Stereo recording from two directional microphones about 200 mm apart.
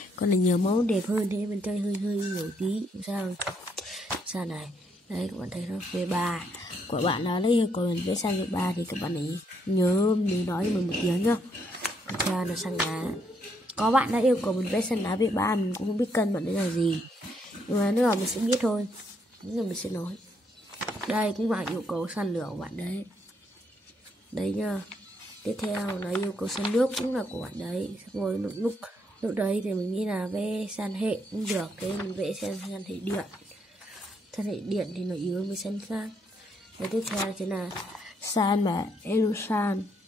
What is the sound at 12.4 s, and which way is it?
Speech, centre (ahead or behind).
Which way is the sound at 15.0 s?
15° left (ahead or behind).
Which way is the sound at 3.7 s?
Centre (ahead or behind).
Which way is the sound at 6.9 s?
30° left (ahead or behind).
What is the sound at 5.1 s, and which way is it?
Speech, centre (ahead or behind).